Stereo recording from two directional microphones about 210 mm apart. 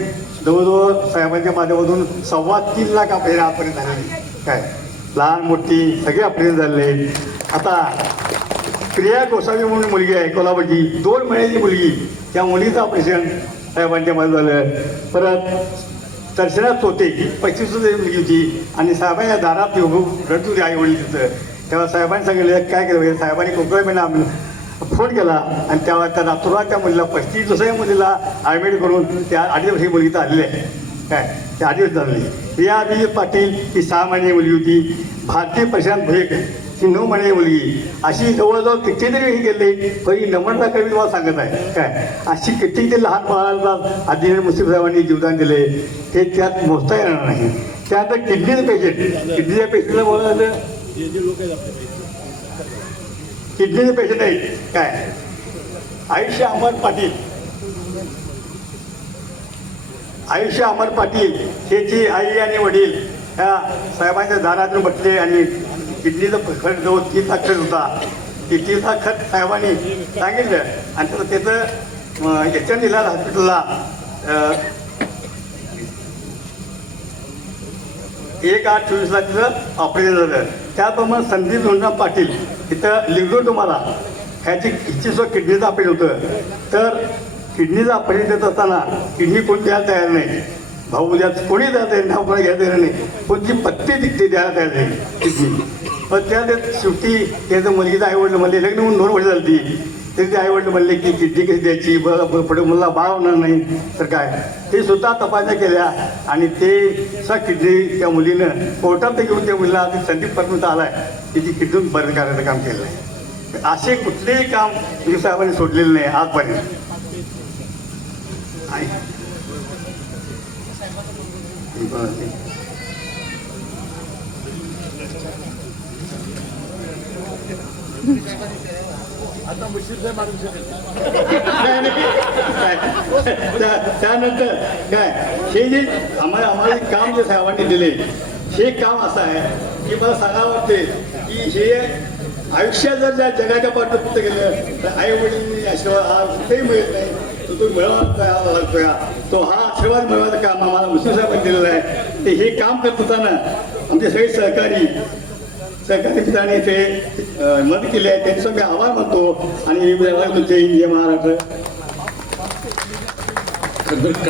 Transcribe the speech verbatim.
जवळजवळ साहेबांच्या माध्यमातून सव्वा तीन लाख आपल्याला आतापर्यंत झालेली काय लहान मोठी सगळे आपल्याला झालेले. आता प्रिया गोसावी म्हणून मुलगी आहे कोल्हापूरची, दोन महिन्याची मुलगी, त्या मुलीचं ऑपरेशन साहेबांच्या मध्ये झालं. परत दर्शनात होते ही पंचवीस वर्षाची मुलगी होती आणि साहेबांच्या दारात रडत होती आई वडील तिथं. तेव्हा साहेबांनी सांगितलं काय केलं पाहिजे. साहेबांनी कोकण महिना आम्ही फोन केला आणि तेव्हा त्या नागपुरात त्या मुलीला पस्तीस वर्षाच्या मुलीला ॲडमिट करून त्या अडीच वर्षी मुलगी तर आलेली आहे काय त्या अडीच झाली. प्रिया अभिजित पाटील ही सहा महिन्याची मुलगी होती. भारती प्रशांत भुयेकर ही नऊ महिन्याची मुलगी. अशी जवळजवळ कितीतरी ही गेली तरी नम्रता कवी तुम्हाला सांगत आहे काय अशी किती ते लहान बाळाला आधी मुस्लिम साहेबांनी जीवदान दिले हे त्यात मोजता येणार नाही. त्यानंतर किडनीचं पेशंट किडनीच्या पेशंटला बोलायचं किडनीचे पेशंट आहेत काय आयुष्य अमर पाटील आयुष्य अमर पाटील ह्याची आई आणि वडील ह्या साहेबांच्या दारातून बसले आणि किडनीचा खर्च जवळ तीस लाख खर्च होता. किडनीचा खर्च साहेबांनी सांगितलं आणि तर त्याचं याच्या निलाल हॉस्पिटलला एक आठ चोवीसला तिथं ऑपरेशन झालं. त्याप्रमाणे संदीप जोंडा पाटील इथं लिंगूर तुम्हाला ह्याची हिची सुद्धा किडनीचं ऑपरेशन होतं. तर किडनीचं ऑपरेशन देत असताना किडनी कोणी द्यायला तयार नाही. भाऊ द्या कोणी द्यायला तयार नाव कोणा घ्यायला तयार नाही. कोणती पत्ती दिसते द्यायला तयार नाही किडनी. पण त्या शेवटी त्याचं मुलगीचं आईवडलं म्हणले लग्न म्हणून दोन वर्ष झाली ती तरी ते आईवडलं म्हणले की किडनी कशी द्यायची बरं पुढे मुलाला बाळ होणार नाही तर काय ते सुद्धा तपासण्या केल्या आणि ते सुद्धा किडनी त्या मुलीनं कोर्टात घेऊन त्या मुलीला संदीप पर्यंत आला आहे त्याची किडनी बंद करायचं काम केलं आहे. असे कुठलेही काम म्हणजे साहेबांनी सोडलेलं नाही आजपर्यंत. त्यानंतर काय हे जे आम्हाला आम्हाला काम जे साहेबांनी दिले हे काम असं आहे की मला सांगावं वाटते की हे आयुष्यात जर ज्या जगाच्या पाठीत फक्त गेलं तर आई वडील आशीर्वाद हा कुठेही मिळत नाही तो तो मिळवायला लागतोय तो हा आशीर्वाद मिळवायचं काम आम्हाला मुस्लिम साहेबांनी दिलेलं आहे. ते हे काम करत असताना आमचे सगळे सहकारी सहकारी मित्रांनी ते मदत केली आहे त्यांचं मी आभार मानतो आणि तुमचे जय महाराष्ट्र.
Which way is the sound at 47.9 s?
15° right (ahead or behind).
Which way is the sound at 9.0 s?
15° right (ahead or behind).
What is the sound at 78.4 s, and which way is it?
A man's voice, 15° right (ahead or behind).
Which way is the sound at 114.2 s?
15° right (ahead or behind).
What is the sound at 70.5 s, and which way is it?
A man's voice, 15° right (ahead or behind).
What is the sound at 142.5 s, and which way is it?
Speech, 50° right (ahead or behind).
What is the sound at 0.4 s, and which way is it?
A man's voice, 15° right (ahead or behind).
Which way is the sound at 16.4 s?
15° right (ahead or behind).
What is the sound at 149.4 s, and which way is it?
Speech, 50° right (ahead or behind).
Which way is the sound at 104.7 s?
15° right (ahead or behind).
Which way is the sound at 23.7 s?
15° right (ahead or behind).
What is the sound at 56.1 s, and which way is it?
A man's voice, 15° right (ahead or behind).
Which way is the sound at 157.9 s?
50° right (ahead or behind).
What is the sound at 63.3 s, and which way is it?
A man's voice, 15° right (ahead or behind).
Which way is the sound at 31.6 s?
15° right (ahead or behind).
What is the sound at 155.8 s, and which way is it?
Speech, 50° right (ahead or behind).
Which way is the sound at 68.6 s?
15° right (ahead or behind).